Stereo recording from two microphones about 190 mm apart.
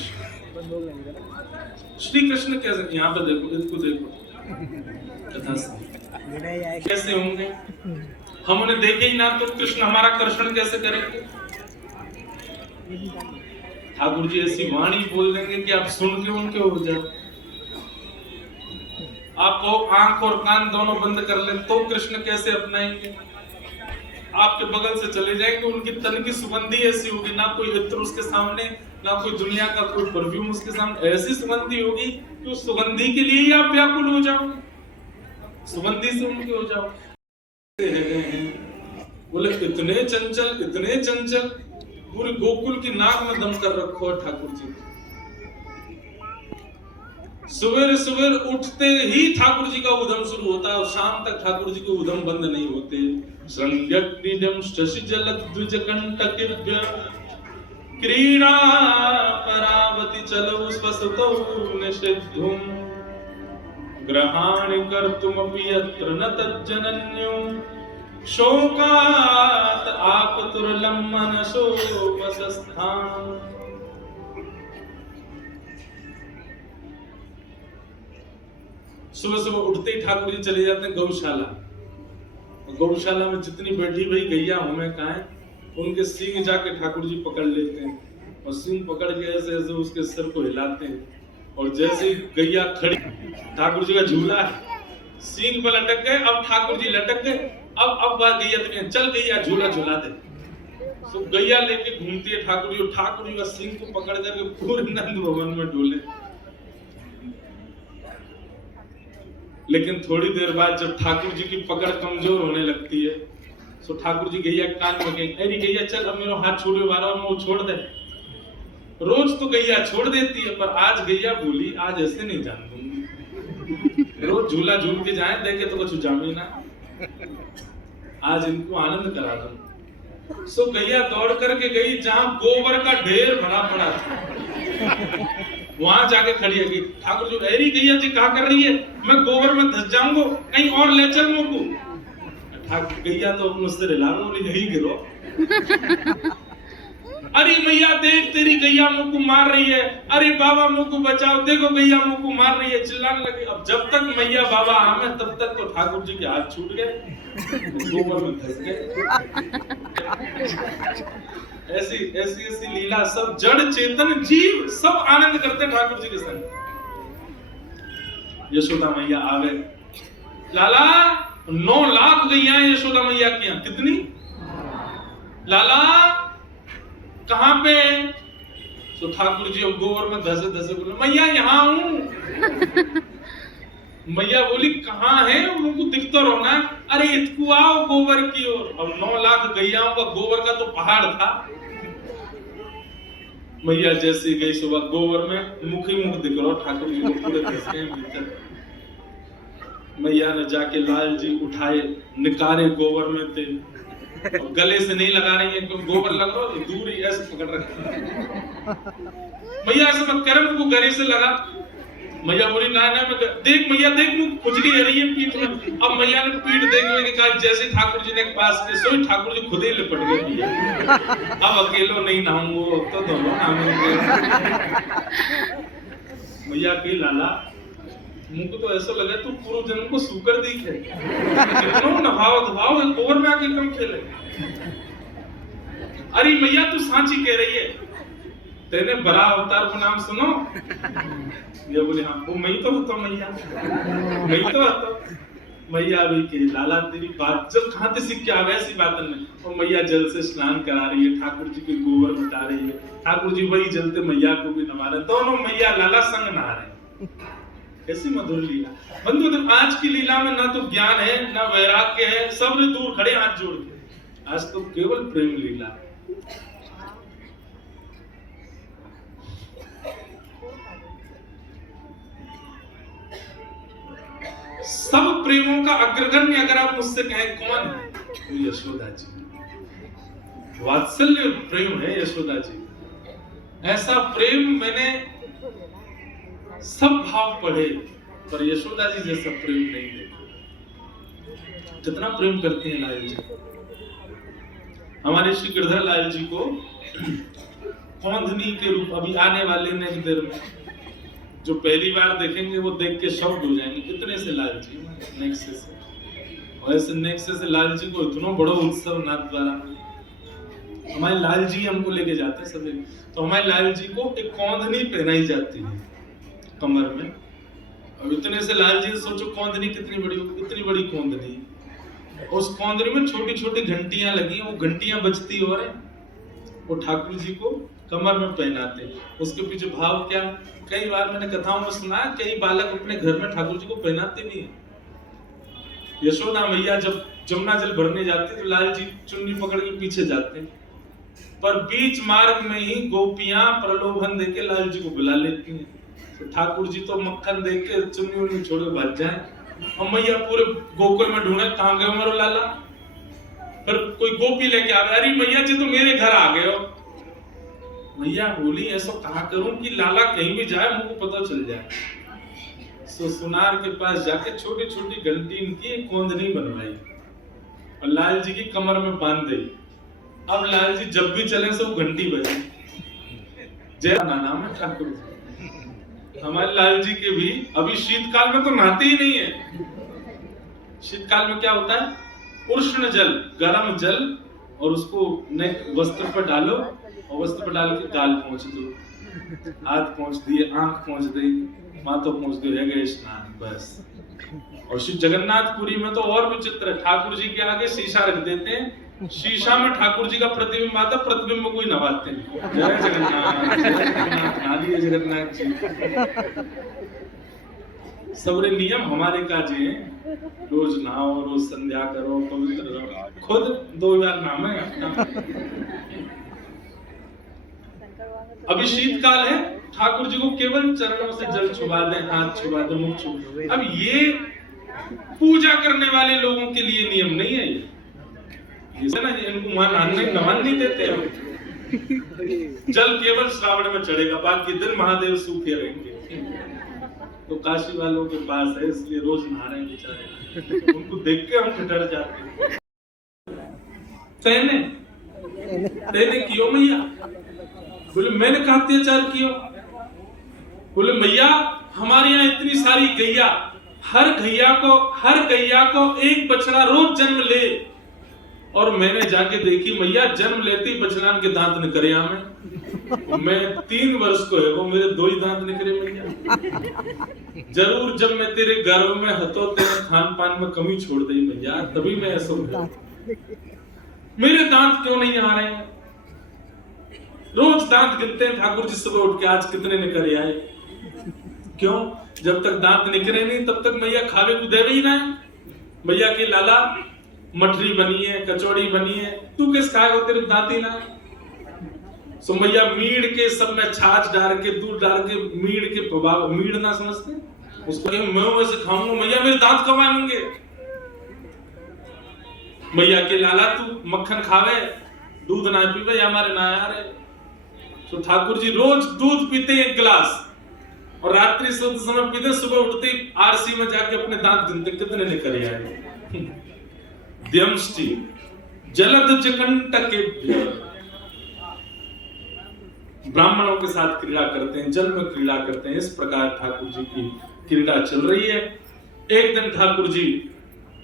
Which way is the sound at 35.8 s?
65° left (ahead or behind).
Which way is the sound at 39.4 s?
60° left (ahead or behind).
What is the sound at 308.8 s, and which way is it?
A man's voice, 70° left (ahead or behind).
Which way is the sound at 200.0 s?
70° left (ahead or behind).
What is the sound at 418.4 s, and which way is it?
A man's voice, 75° left (ahead or behind).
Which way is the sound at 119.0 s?
70° left (ahead or behind).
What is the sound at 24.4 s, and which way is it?
A man's voice, 65° left (ahead or behind).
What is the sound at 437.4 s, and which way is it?
A man's voice, 75° left (ahead or behind).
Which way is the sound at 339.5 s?
65° left (ahead or behind).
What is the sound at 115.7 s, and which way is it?
A man's voice, 70° left (ahead or behind).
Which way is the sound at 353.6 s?
65° left (ahead or behind).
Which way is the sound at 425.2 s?
75° left (ahead or behind).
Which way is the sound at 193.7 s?
70° left (ahead or behind).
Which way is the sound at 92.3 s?
65° left (ahead or behind).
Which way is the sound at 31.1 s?
65° left (ahead or behind).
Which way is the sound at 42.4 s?
65° left (ahead or behind).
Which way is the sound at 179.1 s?
75° left (ahead or behind).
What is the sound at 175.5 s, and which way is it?
A man's voice, 70° left (ahead or behind).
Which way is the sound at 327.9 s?
65° left (ahead or behind).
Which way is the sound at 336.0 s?
65° left (ahead or behind).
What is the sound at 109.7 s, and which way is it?
A man's voice, 70° left (ahead or behind).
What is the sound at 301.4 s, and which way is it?
A man's voice, 70° left (ahead or behind).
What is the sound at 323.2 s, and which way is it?
A man's voice, 70° left (ahead or behind).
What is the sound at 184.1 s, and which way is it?
A man's voice, 70° left (ahead or behind).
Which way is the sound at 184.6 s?
70° left (ahead or behind).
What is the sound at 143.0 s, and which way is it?
A man's voice, 70° left (ahead or behind).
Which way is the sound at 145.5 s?
Centre (ahead or behind).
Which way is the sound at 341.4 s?
65° left (ahead or behind).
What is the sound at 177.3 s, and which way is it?
A man's voice, 75° left (ahead or behind).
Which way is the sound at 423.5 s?
75° left (ahead or behind).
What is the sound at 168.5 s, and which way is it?
A man's voice, 70° left (ahead or behind).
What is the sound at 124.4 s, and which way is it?
A man's voice, 70° left (ahead or behind).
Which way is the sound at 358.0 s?
65° left (ahead or behind).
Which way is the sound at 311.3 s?
70° left (ahead or behind).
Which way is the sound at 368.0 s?
70° left (ahead or behind).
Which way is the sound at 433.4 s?
75° left (ahead or behind).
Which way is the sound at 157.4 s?
55° left (ahead or behind).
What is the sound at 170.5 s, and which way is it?
A man's voice, 70° left (ahead or behind).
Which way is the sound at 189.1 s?
70° left (ahead or behind).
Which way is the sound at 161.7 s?
75° left (ahead or behind).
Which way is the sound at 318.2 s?
70° left (ahead or behind).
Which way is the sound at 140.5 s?
70° left (ahead or behind).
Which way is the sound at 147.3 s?
70° left (ahead or behind).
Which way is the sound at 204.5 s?
70° left (ahead or behind).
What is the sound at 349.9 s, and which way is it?
A man's voice, 65° left (ahead or behind).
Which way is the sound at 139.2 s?
70° left (ahead or behind).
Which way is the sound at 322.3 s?
70° left (ahead or behind).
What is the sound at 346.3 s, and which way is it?
A man's voice, 65° left (ahead or behind).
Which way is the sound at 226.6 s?
65° left (ahead or behind).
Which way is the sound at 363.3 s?
70° left (ahead or behind).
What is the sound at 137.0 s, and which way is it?
A man's voice, 70° left (ahead or behind).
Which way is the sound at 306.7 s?
70° left (ahead or behind).